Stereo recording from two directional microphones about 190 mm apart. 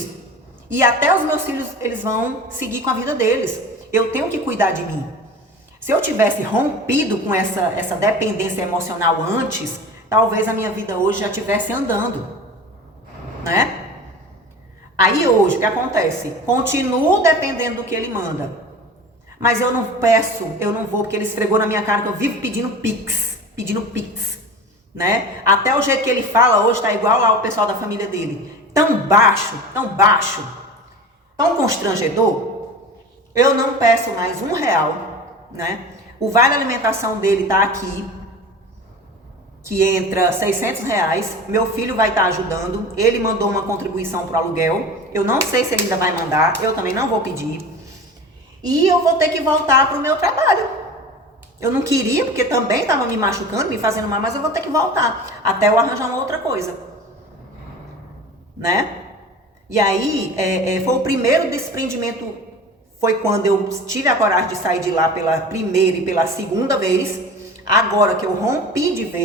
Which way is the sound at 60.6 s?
15° right (ahead or behind).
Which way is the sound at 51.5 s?
15° right (ahead or behind).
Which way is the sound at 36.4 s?
15° right (ahead or behind).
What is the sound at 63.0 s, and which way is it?
A woman's voice, 15° right (ahead or behind).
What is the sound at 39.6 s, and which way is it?
A woman's voice, 15° right (ahead or behind).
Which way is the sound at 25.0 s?
15° right (ahead or behind).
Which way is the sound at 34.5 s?
15° right (ahead or behind).